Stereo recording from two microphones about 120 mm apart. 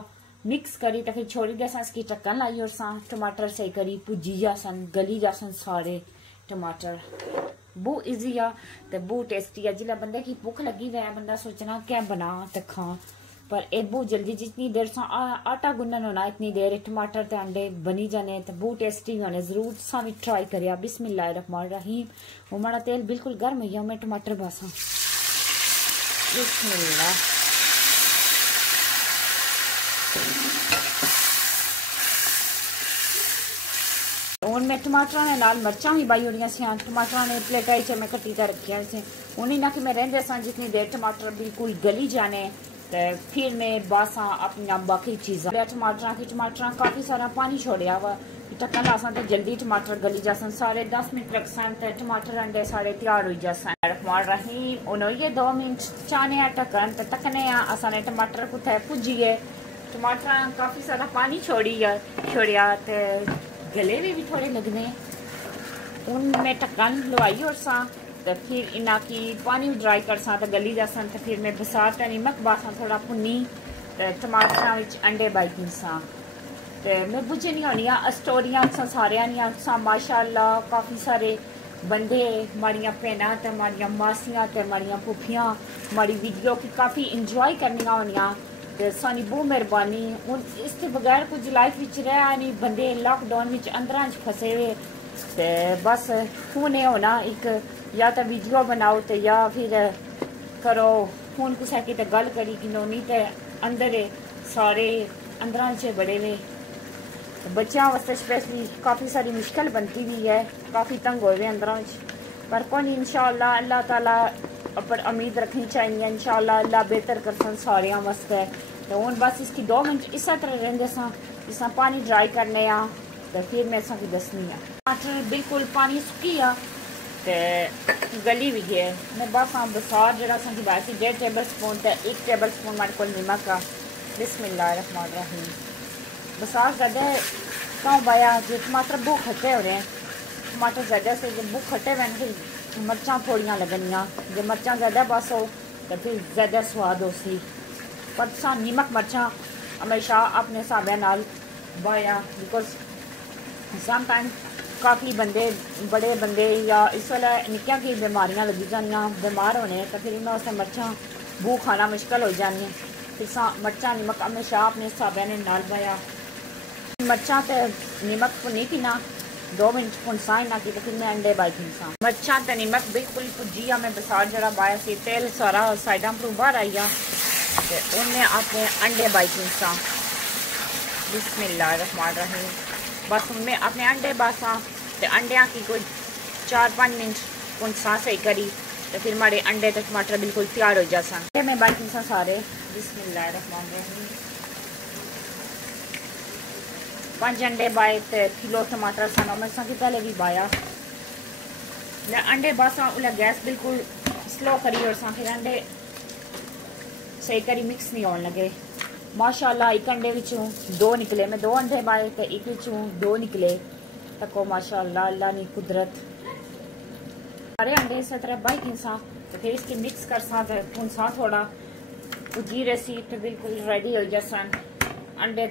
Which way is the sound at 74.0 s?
25° left (ahead or behind).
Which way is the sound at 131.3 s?
30° left (ahead or behind).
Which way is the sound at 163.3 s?
20° left (ahead or behind).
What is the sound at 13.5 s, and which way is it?
Speech, 55° left (ahead or behind).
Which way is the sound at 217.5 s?
35° left (ahead or behind).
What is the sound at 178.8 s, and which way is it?
Speech, 5° right (ahead or behind).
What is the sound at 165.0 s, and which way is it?
Speech, 50° left (ahead or behind).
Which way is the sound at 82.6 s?
70° left (ahead or behind).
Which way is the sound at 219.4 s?
60° left (ahead or behind).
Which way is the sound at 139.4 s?
25° left (ahead or behind).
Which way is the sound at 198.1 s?
20° left (ahead or behind).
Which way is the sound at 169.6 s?
35° left (ahead or behind).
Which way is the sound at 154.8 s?
30° left (ahead or behind).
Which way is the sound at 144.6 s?
25° left (ahead or behind).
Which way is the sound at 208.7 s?
40° left (ahead or behind).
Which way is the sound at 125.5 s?
45° left (ahead or behind).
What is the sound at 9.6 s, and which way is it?
A woman's voice, 15° left (ahead or behind).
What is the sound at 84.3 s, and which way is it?
A woman's voice, 40° left (ahead or behind).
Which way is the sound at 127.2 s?
10° left (ahead or behind).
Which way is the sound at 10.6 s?
55° left (ahead or behind).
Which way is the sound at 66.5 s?
45° left (ahead or behind).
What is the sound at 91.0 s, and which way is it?
A woman's voice, 50° left (ahead or behind).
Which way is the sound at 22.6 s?
50° left (ahead or behind).